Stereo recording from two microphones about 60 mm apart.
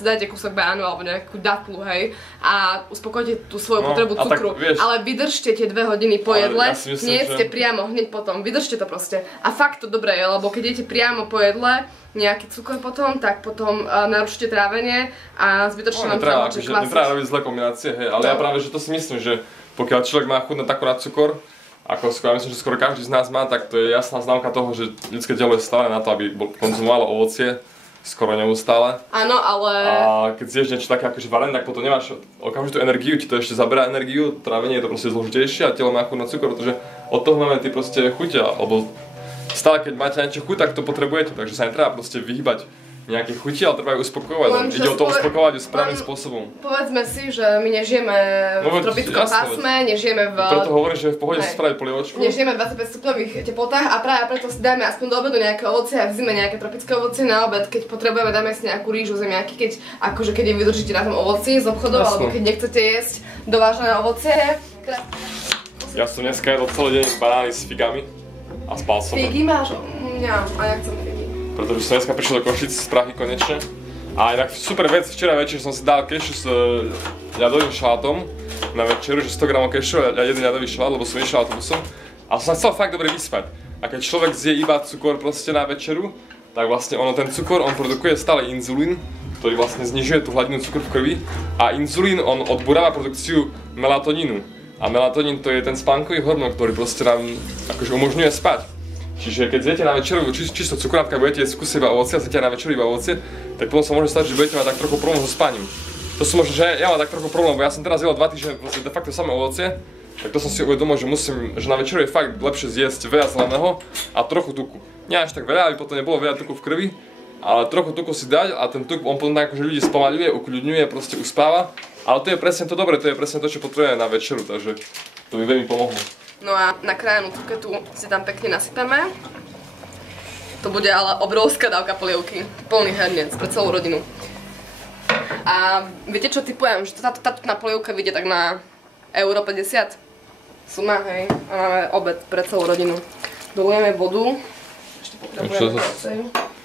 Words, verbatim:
dajte kúsok banánu alebo nejakú datlu, hej, a uspokojte tú svoju no, potrebu cukru. Tak, ale vydržte tie dve hodiny po jedle, ja nie jedzte že... priamo hneď potom, vydržte to proste. A fakt to dobré je, lebo keď jete priamo po jedle nejaký cukor potom, tak potom uh, narušíte trávenie a zbytočne no, vám treba akože netreba robiť zlé kombinácie, hej, ale no. ja práve, že to si myslím, že pokiaľ človek má chuť na tako na cukor, ako ja myslím, že skoro každý z nás má, tak to je jasná známka toho, že ľudské telo je stále na to, aby konzumovalo ovocie skoro neustále. Áno, ale... A keď zješ niečo také akože varené, tak potom nemáš okamžitú energiu, ti to ešte zaberá energiu, trávenie je to proste zložitejšie a telo má chuť na cukor, pretože od toho máme tie proste chuťa, alebo stále keď máte niečo chuť, tak to potrebujete, takže sa netreba proste vyhýbať nejaké chuti, ale treba ju uspokojovať, ide o to pove... uspokojovať správnym spôsobom. Povedzme si, že my nežijeme no, v tropickom pásme, nežijeme v... Preto hovorím, že je v pohode si spraviť polievočku. Nežijeme v dvadsaťpäť stupňových teplotách a práve preto si dáme aspoň do obedu nejaké ovocie a v zime nejaké tropické ovocie na obed, keď potrebujeme dáme si nejakú rýžu, zemiaky, keď akože keď je vydržíte na tom ovoci z obchodov, Jasne. alebo keď nechcete jesť dovážené ovocie. Ja som dneska jedol celý deň banány s figami a spal som. Figy máš? Mňam, a ja chcem figy. Pretože som dneska prišiel do Košic z Prahy konečne. A inak super vec, včera večer som si dal kešu s ľadovým šalátom na večeru, že sto gramov kešu a jeden ľadový šalát, lebo som išiel autobusom. A som sa chcel fakt dobre vyspať. A keď človek zje iba cukor proste na večeru, tak vlastne ono ten cukor, on produkuje stále inzulín, ktorý vlastne znižuje tú hladinu cukru v krvi. A inzulín, on odburáva produkciu melatonínu. A melatonín to je ten spánkový hormón, ktorý proste nám akože umožňuje spať. Čiže keď zjete na večeru či, čisto cukrátka, budete jesť kúsy iba ovocie a zjete na večeru iba ovocie, tak potom sa môže stať, že budete mať tak trochu problém so spaním. To sú možno, že ja mám tak trochu problém, bo ja som teraz jedol dva týždne de facto samé ovocie, tak to som si uvedomil, že musím, že na večeru je fakt lepšie zjesť veľa zeleného a trochu tuku. Nie až tak veľa, aby potom nebolo veľa tuku v krvi, ale trochu tuku si dať a ten tuk, on potom tak akože ľudí spomaľuje, ukľudňuje, proste uspáva. Ale to je presne to dobré, to je presne to, čo potrebujeme na večeru, takže to mi veľmi pomohlo. No a nakrájanú cuketu si tam pekne nasypeme. To bude ale obrovská dávka polievky. Plný hrniec pre celú rodinu. A viete čo typujem? Že táto tá, tá polievka vyjde tak na euro päťdesiat. Suma, hej. A máme obed pre celú rodinu. Dolujeme vodu. Ešte potrebujeme viacej.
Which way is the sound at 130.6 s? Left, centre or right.
Centre.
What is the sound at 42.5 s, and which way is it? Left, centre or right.
Speech, centre.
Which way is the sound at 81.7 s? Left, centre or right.
Centre.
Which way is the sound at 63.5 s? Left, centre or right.
Left.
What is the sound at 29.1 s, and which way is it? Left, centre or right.
Speech, centre.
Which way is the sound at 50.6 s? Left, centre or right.
Centre.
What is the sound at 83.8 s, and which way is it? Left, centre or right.
Speech, centre.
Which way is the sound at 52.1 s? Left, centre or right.
Centre.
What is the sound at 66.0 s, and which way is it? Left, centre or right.
Speech, left.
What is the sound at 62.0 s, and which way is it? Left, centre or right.
Speech, left.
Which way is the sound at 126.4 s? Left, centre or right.
Centre.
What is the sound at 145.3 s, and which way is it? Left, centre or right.
Speech, centre.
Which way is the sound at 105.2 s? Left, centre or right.
Centre.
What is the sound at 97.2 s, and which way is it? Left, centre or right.
Speech, centre.